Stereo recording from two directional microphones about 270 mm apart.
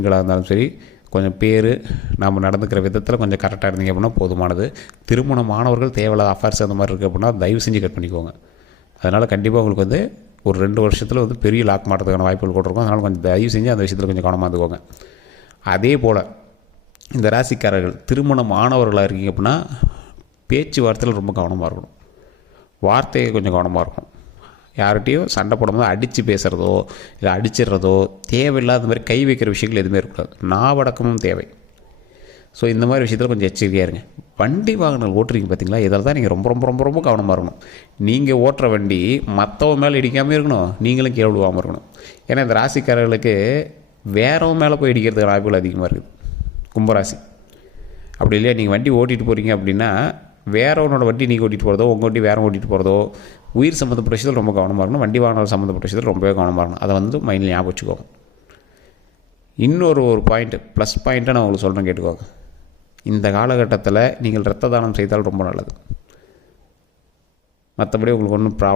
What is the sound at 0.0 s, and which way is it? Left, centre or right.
A man's voice, left.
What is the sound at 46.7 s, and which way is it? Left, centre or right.
Speech, left.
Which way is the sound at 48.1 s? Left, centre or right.
Left.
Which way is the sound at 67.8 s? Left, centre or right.
Left.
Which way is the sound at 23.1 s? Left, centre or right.
Left.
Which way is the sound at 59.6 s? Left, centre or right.
Left.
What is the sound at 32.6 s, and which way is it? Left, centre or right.
Speech, left.